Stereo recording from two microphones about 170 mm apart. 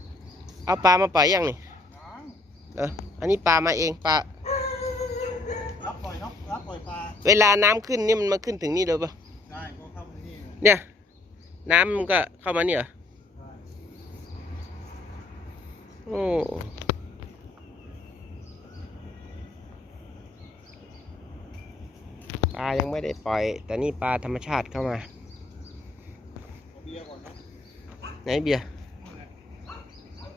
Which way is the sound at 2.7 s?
15° right (ahead or behind).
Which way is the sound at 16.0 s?
5° right (ahead or behind).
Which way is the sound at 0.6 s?
20° right (ahead or behind).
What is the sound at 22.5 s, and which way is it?
Speech, centre (ahead or behind).